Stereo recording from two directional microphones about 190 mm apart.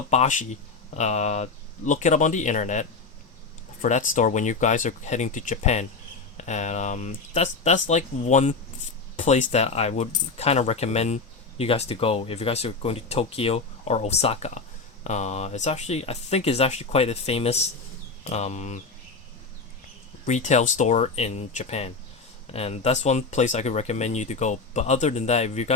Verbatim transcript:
Bashi. Uh, look it up on the internet for that store when you guys are heading to Japan, and um, that's that's like one place that I would kind of recommend you guys to go if you guys are going to Tokyo or Osaka. Uh, it's actually I think it's actually quite a famous um, retail store in Japan, and that's one place I could recommend you to go. But other than that, if you guys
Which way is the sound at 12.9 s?
30° left (ahead or behind).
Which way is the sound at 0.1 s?
40° left (ahead or behind).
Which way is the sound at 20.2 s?
35° left (ahead or behind).